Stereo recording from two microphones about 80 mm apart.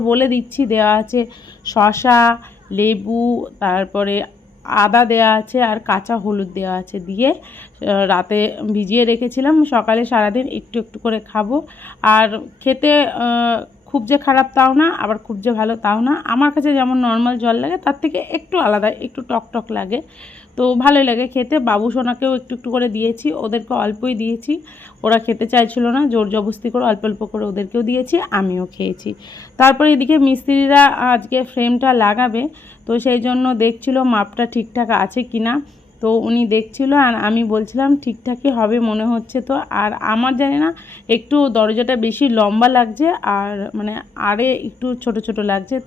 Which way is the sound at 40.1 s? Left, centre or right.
Centre.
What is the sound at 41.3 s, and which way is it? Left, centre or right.
Speech, centre.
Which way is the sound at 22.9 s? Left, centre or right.
Left.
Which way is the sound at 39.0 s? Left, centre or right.
Centre.